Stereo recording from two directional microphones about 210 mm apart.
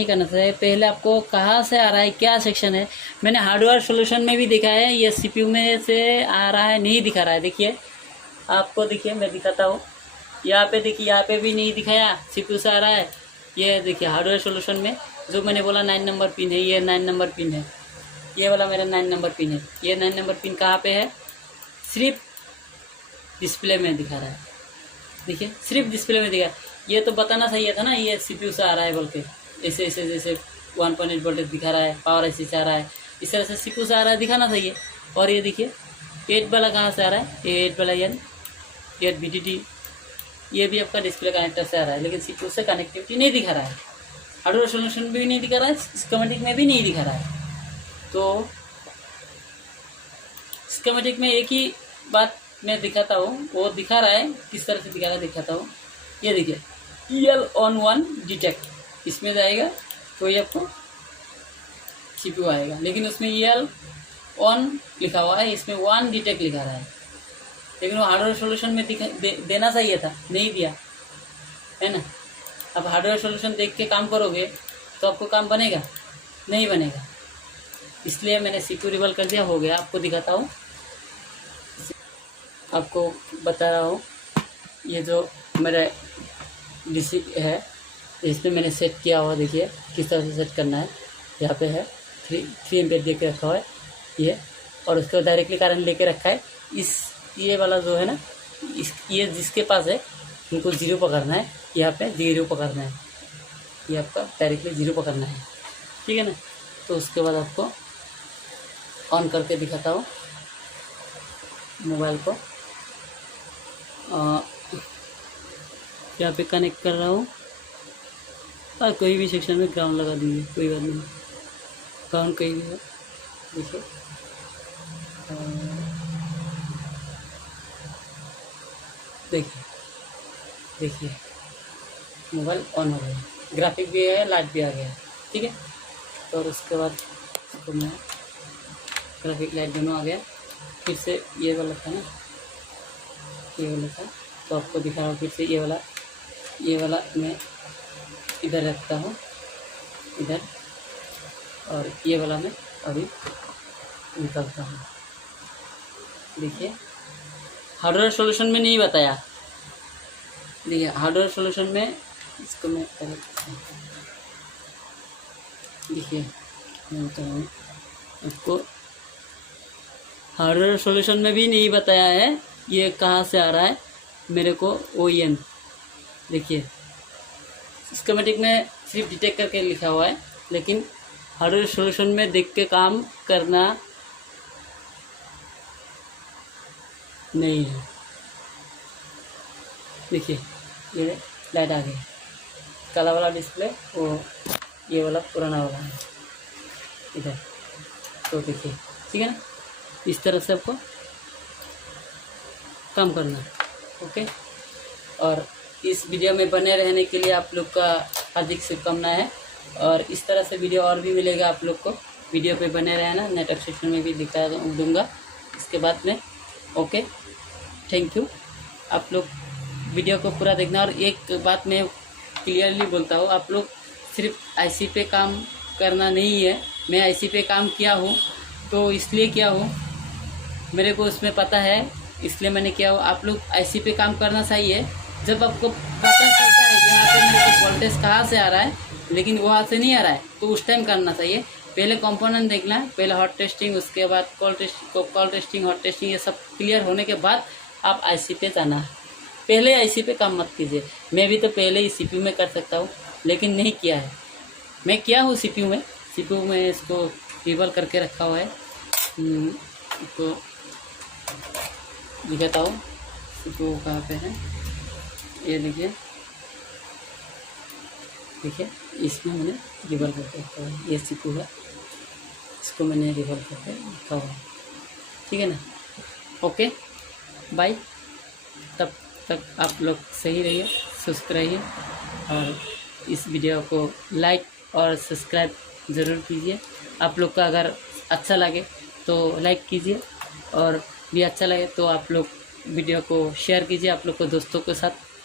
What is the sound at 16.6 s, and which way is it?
Speech, 35° left (ahead or behind).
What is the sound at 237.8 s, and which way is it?
Speech, 45° left (ahead or behind).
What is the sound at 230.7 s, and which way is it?
Speech, 50° left (ahead or behind).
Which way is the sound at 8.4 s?
20° left (ahead or behind).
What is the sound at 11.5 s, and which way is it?
Speech, 30° left (ahead or behind).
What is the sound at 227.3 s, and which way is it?
Speech, 45° left (ahead or behind).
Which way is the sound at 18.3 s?
15° left (ahead or behind).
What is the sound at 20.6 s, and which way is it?
Speech, 30° left (ahead or behind).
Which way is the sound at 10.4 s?
5° left (ahead or behind).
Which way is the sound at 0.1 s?
45° left (ahead or behind).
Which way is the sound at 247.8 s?
30° left (ahead or behind).